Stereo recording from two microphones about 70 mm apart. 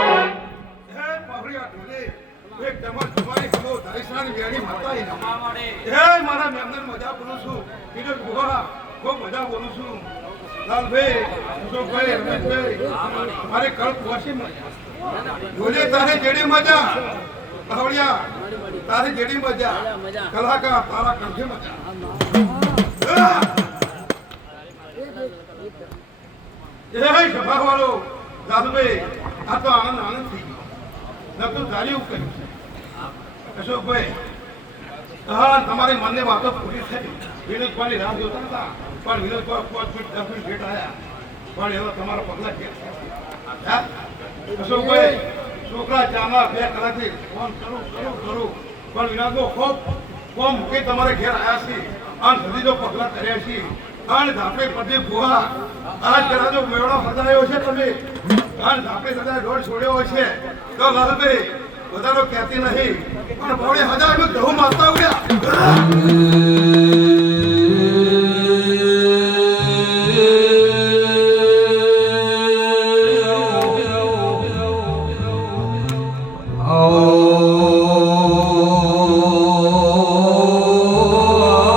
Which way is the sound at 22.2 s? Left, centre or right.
Right.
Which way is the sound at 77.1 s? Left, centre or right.
Right.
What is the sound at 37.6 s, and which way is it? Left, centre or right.
A man's voice, left.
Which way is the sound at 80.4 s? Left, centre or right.
Right.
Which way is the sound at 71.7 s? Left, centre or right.
Centre.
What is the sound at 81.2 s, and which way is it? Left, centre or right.
Music, centre.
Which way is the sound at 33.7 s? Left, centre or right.
Left.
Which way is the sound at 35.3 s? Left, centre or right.
Left.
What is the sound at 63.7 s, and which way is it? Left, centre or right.
A man's voice, left.